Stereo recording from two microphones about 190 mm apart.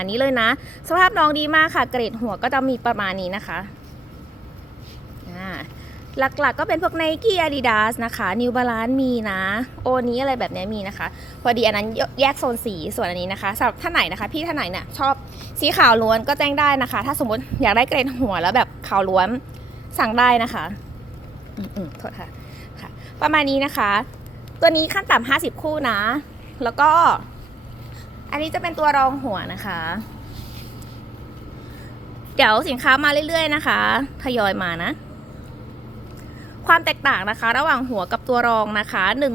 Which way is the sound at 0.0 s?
5° left (ahead or behind).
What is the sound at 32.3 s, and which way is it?
A woman's voice, centre (ahead or behind).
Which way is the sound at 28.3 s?
Centre (ahead or behind).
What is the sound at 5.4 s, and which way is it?
Vehicle, 5° left (ahead or behind).